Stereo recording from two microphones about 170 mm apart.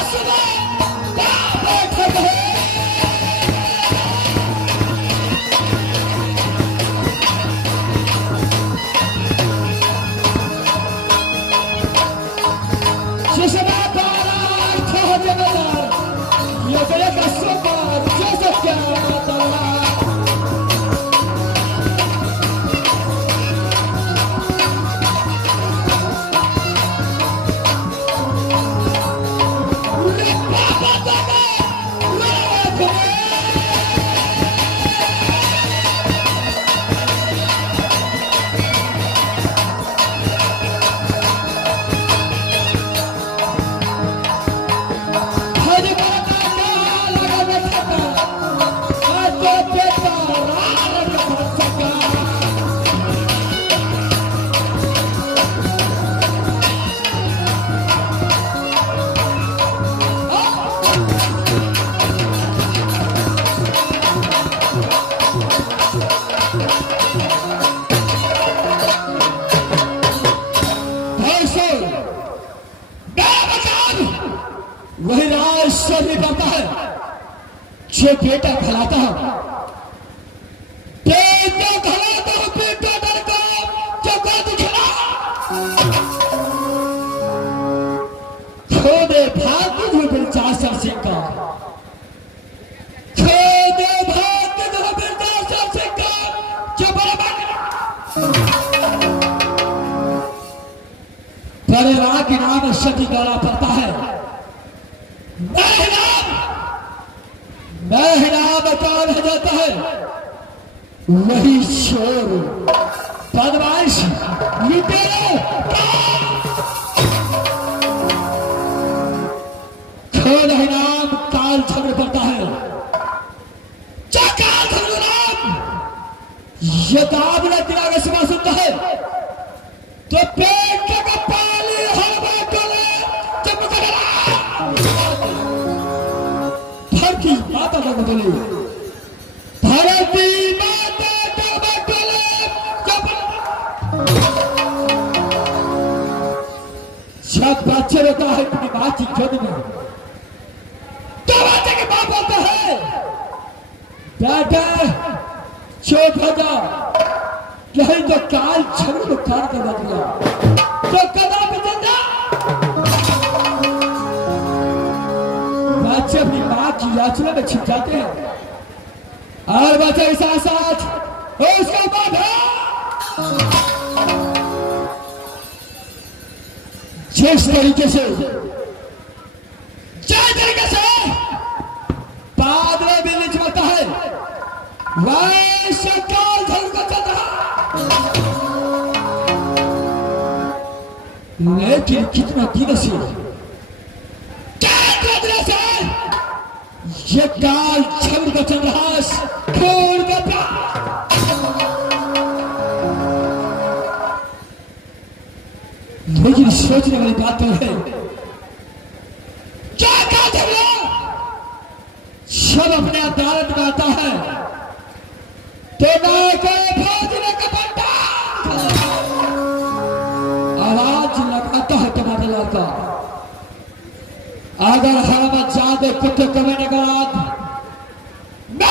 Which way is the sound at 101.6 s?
60° right (ahead or behind).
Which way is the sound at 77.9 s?
55° right (ahead or behind).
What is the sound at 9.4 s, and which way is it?
Music, 55° right (ahead or behind).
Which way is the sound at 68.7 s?
55° right (ahead or behind).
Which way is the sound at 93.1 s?
55° right (ahead or behind).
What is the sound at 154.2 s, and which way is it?
A man's voice, 55° right (ahead or behind).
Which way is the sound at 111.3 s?
55° right (ahead or behind).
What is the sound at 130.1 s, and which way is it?
Music, 55° right (ahead or behind).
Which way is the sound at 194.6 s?
55° right (ahead or behind).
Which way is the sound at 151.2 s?
55° right (ahead or behind).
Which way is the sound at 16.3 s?
55° right (ahead or behind).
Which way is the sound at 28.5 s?
55° right (ahead or behind).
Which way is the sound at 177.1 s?
55° right (ahead or behind).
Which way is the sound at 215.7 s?
55° right (ahead or behind).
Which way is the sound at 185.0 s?
55° right (ahead or behind).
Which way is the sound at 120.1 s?
55° right (ahead or behind).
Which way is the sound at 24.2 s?
55° right (ahead or behind).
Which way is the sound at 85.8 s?
55° right (ahead or behind).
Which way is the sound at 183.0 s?
55° right (ahead or behind).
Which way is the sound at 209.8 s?
55° right (ahead or behind).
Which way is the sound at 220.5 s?
55° right (ahead or behind).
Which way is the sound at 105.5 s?
55° right (ahead or behind).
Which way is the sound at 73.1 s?
55° right (ahead or behind).